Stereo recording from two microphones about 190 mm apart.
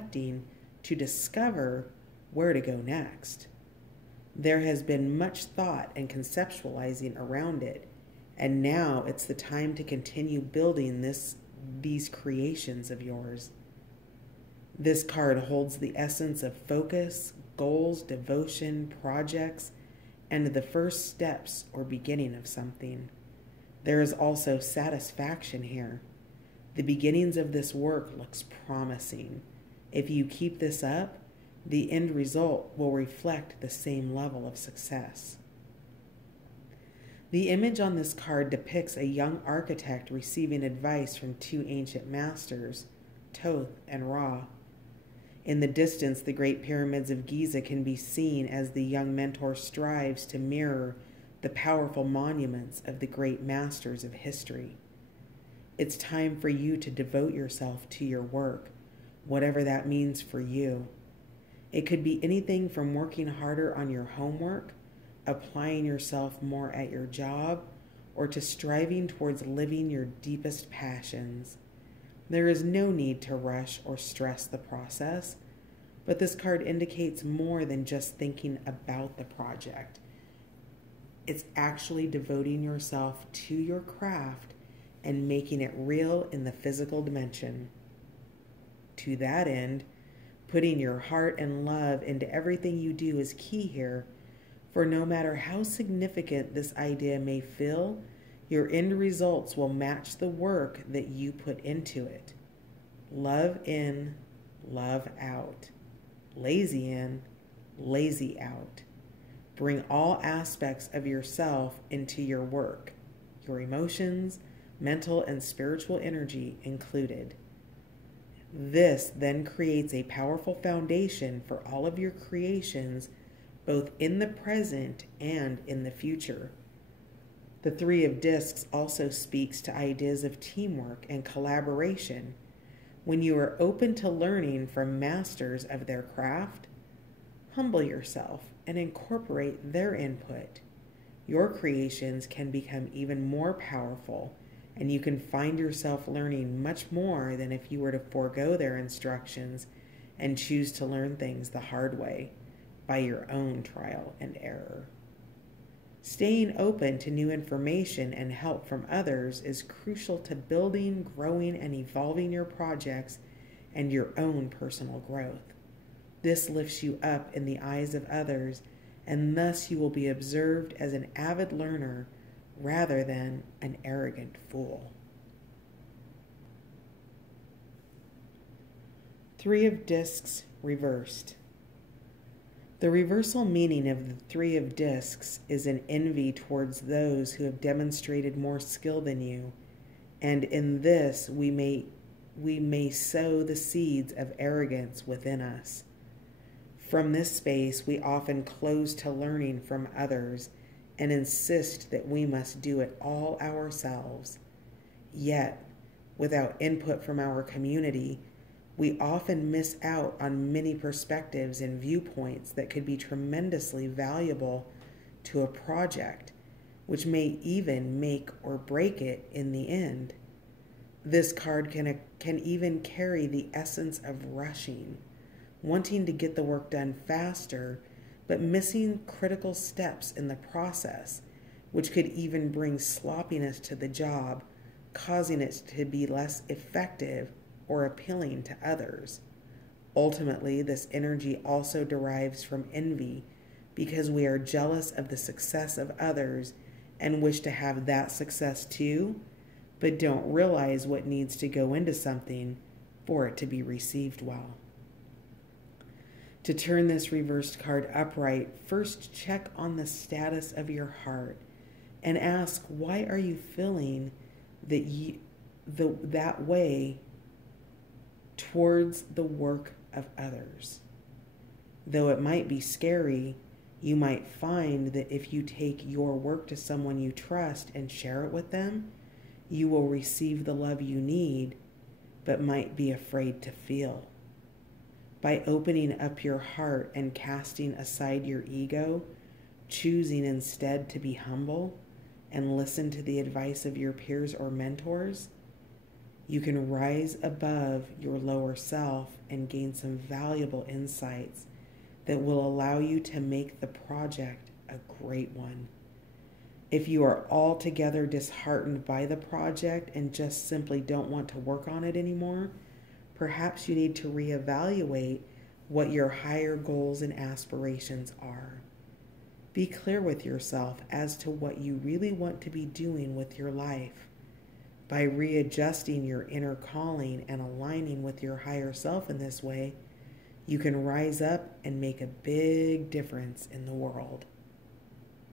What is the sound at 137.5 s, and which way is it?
Speech, 50° left (ahead or behind).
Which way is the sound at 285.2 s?
50° left (ahead or behind).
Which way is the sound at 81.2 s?
45° left (ahead or behind).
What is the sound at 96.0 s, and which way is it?
Speech, 50° left (ahead or behind).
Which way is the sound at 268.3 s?
45° left (ahead or behind).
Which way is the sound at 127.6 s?
50° left (ahead or behind).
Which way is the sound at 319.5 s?
50° left (ahead or behind).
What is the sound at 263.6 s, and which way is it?
Speech, 50° left (ahead or behind).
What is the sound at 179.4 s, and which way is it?
Speech, 50° left (ahead or behind).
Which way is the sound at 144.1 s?
50° left (ahead or behind).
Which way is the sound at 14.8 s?
50° left (ahead or behind).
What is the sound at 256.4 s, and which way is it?
Speech, 50° left (ahead or behind).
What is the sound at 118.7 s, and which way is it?
Speech, 50° left (ahead or behind).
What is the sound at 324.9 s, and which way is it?
Speech, 50° left (ahead or behind).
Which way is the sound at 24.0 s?
50° left (ahead or behind).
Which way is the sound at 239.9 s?
50° left (ahead or behind).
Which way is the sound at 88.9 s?
50° left (ahead or behind).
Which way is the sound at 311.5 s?
50° left (ahead or behind).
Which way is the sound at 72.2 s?
50° left (ahead or behind).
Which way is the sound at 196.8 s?
50° left (ahead or behind).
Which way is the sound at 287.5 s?
50° left (ahead or behind).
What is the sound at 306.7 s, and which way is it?
Speech, 50° left (ahead or behind).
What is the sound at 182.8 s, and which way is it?
Speech, 50° left (ahead or behind).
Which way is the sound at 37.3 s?
50° left (ahead or behind).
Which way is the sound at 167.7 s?
50° left (ahead or behind).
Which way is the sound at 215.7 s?
55° left (ahead or behind).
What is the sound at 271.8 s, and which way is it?
Speech, 50° left (ahead or behind).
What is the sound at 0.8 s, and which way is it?
Speech, 50° left (ahead or behind).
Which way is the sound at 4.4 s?
50° left (ahead or behind).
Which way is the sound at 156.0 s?
50° left (ahead or behind).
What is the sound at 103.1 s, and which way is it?
Speech, 50° left (ahead or behind).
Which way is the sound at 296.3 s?
50° left (ahead or behind).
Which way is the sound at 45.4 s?
50° left (ahead or behind).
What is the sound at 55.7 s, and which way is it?
Speech, 50° left (ahead or behind).